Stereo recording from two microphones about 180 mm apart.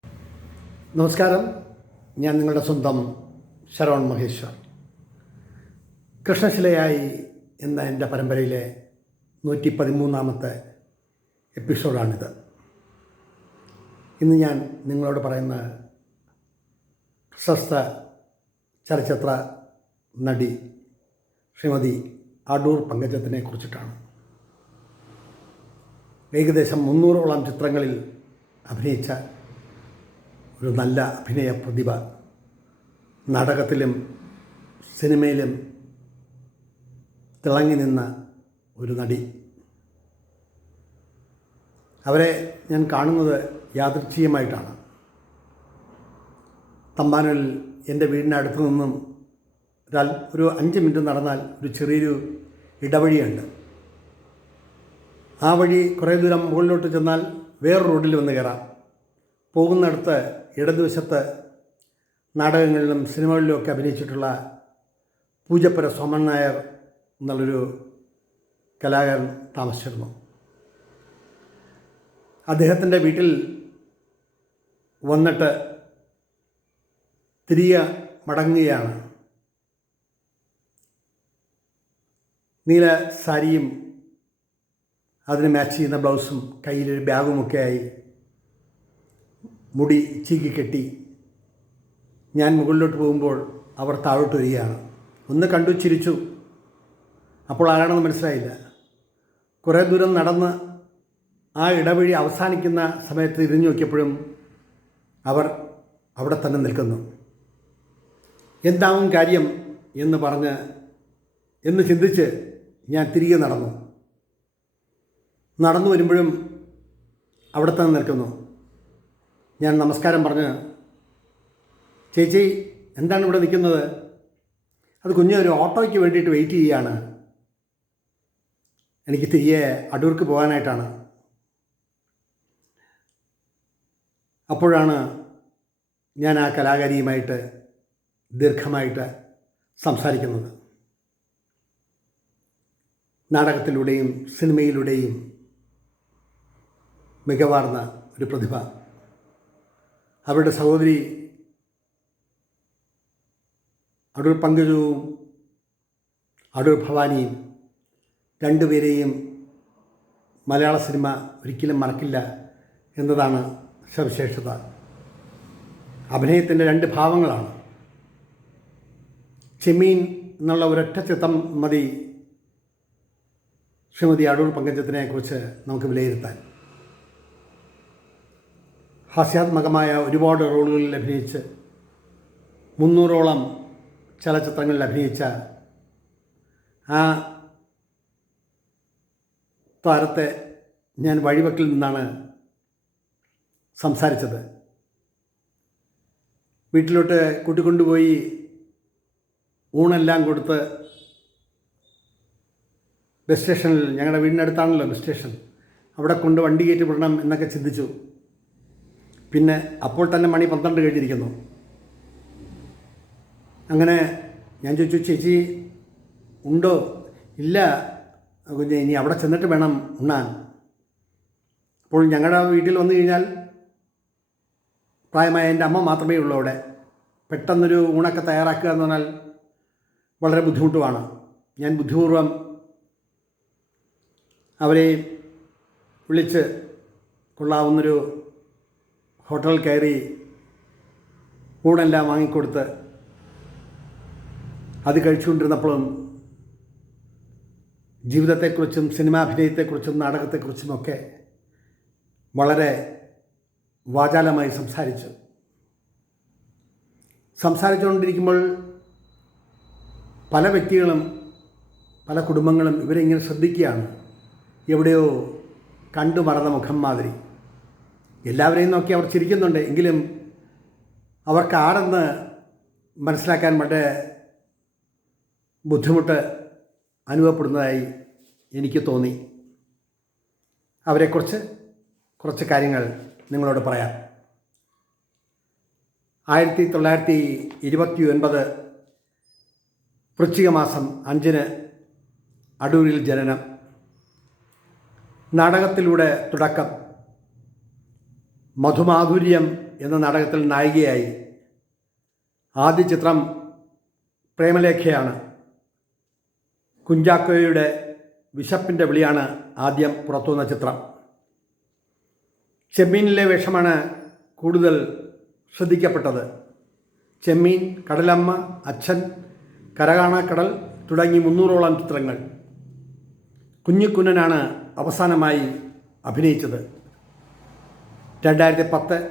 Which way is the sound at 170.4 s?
10° right (ahead or behind).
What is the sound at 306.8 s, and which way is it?
A man's voice, 10° right (ahead or behind).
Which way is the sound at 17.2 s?
10° right (ahead or behind).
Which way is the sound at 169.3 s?
10° right (ahead or behind).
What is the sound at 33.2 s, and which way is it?
A man's voice, 10° right (ahead or behind).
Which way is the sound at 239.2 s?
10° right (ahead or behind).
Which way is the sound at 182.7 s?
10° right (ahead or behind).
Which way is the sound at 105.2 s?
15° right (ahead or behind).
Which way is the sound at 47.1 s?
15° right (ahead or behind).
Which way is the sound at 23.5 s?
10° right (ahead or behind).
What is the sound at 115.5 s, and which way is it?
A man's voice, 15° right (ahead or behind).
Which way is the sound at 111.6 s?
10° right (ahead or behind).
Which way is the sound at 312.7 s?
5° right (ahead or behind).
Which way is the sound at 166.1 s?
10° right (ahead or behind).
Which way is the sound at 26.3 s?
10° right (ahead or behind).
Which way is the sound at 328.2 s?
10° right (ahead or behind).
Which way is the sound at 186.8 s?
10° right (ahead or behind).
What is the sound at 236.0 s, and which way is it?
A man's voice, 10° right (ahead or behind).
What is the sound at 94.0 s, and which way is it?
A man's voice, 15° right (ahead or behind).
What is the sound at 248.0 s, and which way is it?
A man's voice, 10° right (ahead or behind).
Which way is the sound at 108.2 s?
10° right (ahead or behind).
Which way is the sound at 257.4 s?
10° right (ahead or behind).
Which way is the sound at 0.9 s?
10° right (ahead or behind).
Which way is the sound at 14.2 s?
10° right (ahead or behind).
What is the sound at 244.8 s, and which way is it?
A man's voice, 10° right (ahead or behind).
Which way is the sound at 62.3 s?
10° right (ahead or behind).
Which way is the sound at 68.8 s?
10° right (ahead or behind).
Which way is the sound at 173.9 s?
10° right (ahead or behind).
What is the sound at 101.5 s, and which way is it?
A man's voice, 10° right (ahead or behind).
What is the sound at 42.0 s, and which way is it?
A man's voice, 15° right (ahead or behind).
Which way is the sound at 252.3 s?
10° right (ahead or behind).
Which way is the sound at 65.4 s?
10° right (ahead or behind).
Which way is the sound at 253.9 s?
15° right (ahead or behind).